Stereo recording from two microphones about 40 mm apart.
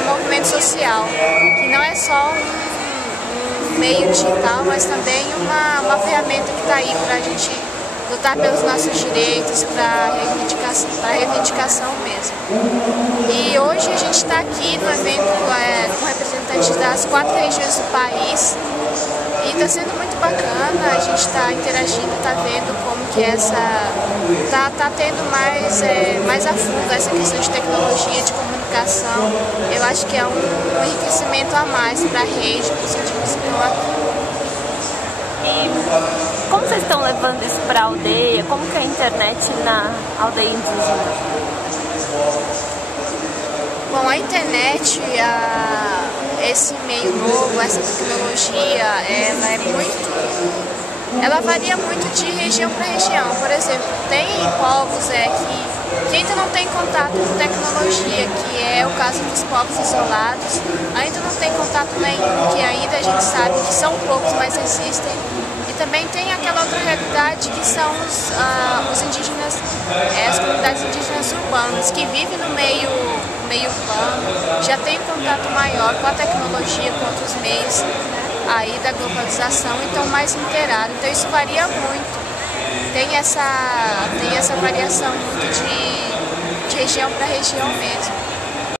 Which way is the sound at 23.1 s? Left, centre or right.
Centre.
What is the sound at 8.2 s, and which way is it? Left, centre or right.
A woman's voice, centre.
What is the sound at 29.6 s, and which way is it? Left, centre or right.
A woman's voice, centre.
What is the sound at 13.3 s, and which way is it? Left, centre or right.
A woman's voice, centre.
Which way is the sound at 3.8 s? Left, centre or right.
Centre.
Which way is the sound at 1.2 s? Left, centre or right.
Centre.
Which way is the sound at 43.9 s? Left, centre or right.
Centre.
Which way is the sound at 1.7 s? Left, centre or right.
Centre.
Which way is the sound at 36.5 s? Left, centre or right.
Right.